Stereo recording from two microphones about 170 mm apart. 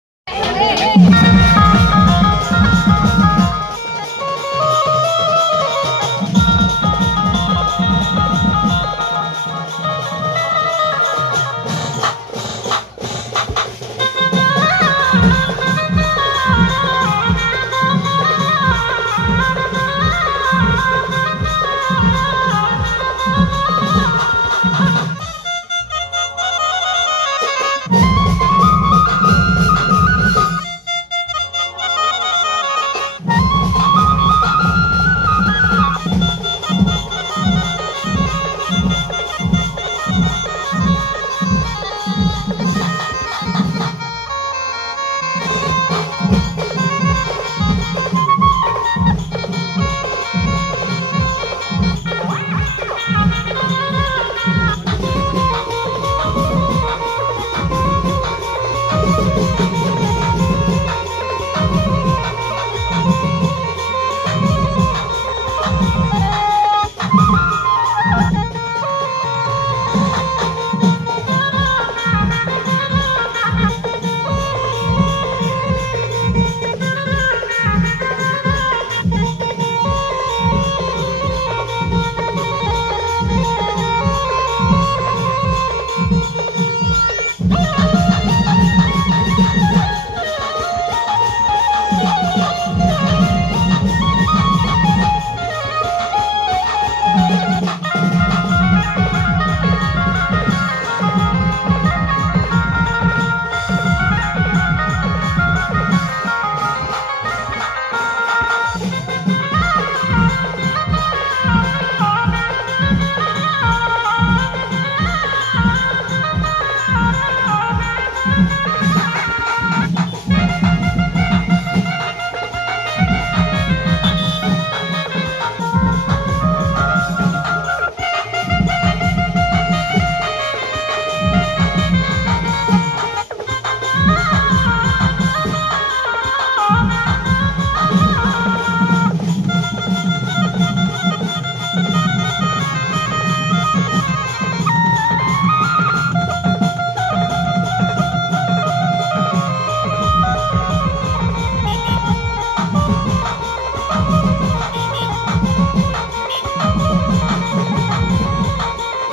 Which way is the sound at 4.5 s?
20° right (ahead or behind).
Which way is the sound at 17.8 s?
30° right (ahead or behind).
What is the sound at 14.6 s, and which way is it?
Music, 35° right (ahead or behind).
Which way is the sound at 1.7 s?
15° right (ahead or behind).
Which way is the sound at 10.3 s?
40° right (ahead or behind).